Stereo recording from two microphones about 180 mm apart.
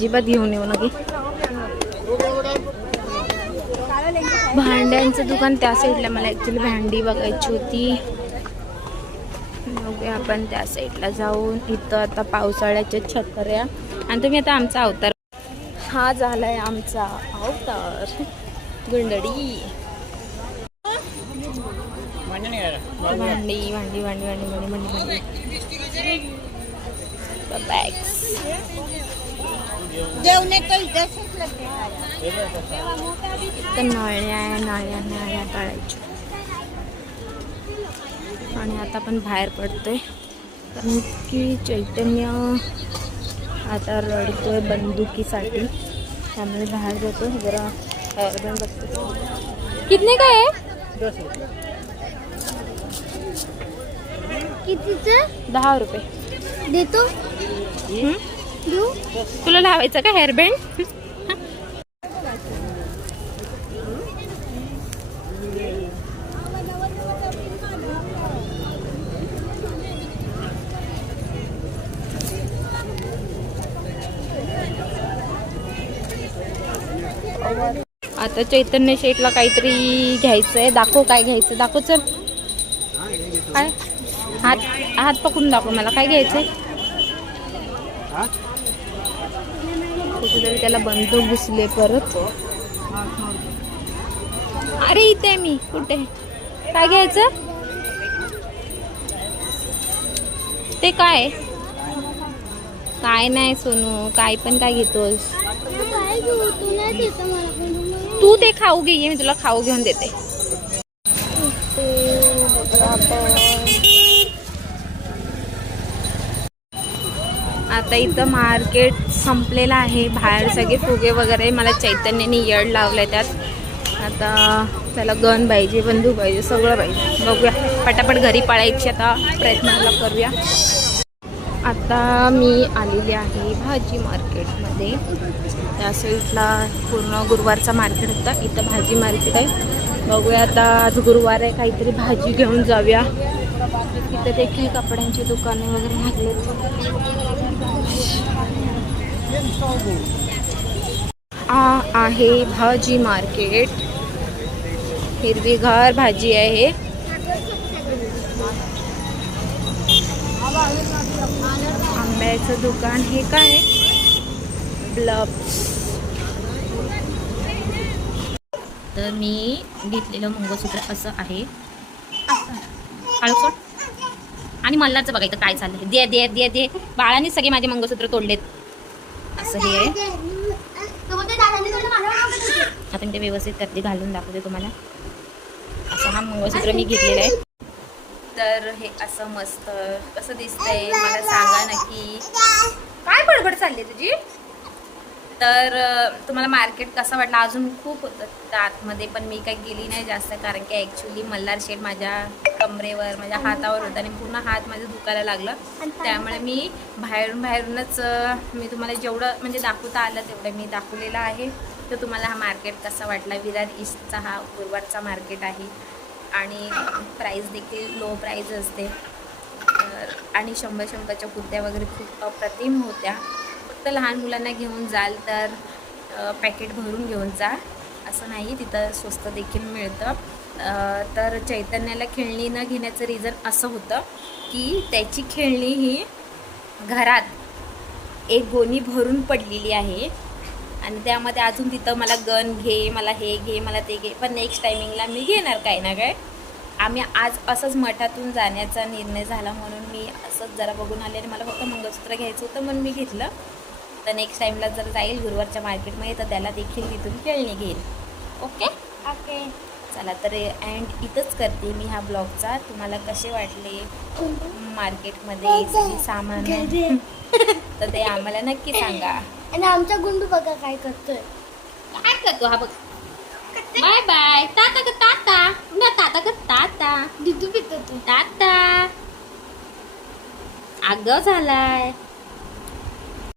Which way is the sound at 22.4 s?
60° right (ahead or behind).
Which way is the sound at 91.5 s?
25° left (ahead or behind).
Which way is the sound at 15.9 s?
5° left (ahead or behind).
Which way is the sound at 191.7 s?
20° right (ahead or behind).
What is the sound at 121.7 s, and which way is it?
Speech, centre (ahead or behind).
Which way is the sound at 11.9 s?
15° right (ahead or behind).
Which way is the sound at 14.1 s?
5° right (ahead or behind).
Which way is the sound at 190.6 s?
Centre (ahead or behind).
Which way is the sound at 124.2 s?
10° right (ahead or behind).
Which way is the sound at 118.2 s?
10° right (ahead or behind).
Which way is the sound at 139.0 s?
25° right (ahead or behind).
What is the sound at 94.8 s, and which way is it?
A child's voice, 30° left (ahead or behind).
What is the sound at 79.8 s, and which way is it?
A child's voice, 10° right (ahead or behind).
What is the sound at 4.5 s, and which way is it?
A woman's voice, 5° right (ahead or behind).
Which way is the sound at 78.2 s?
Centre (ahead or behind).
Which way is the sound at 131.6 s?
5° right (ahead or behind).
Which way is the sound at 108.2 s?
15° right (ahead or behind).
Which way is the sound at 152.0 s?
20° right (ahead or behind).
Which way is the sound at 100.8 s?
Centre (ahead or behind).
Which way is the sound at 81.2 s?
25° right (ahead or behind).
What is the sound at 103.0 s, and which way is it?
Speech, centre (ahead or behind).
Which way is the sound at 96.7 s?
15° left (ahead or behind).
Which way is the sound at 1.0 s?
35° right (ahead or behind).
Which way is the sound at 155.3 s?
20° right (ahead or behind).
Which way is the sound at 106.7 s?
30° left (ahead or behind).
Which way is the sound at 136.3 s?
Centre (ahead or behind).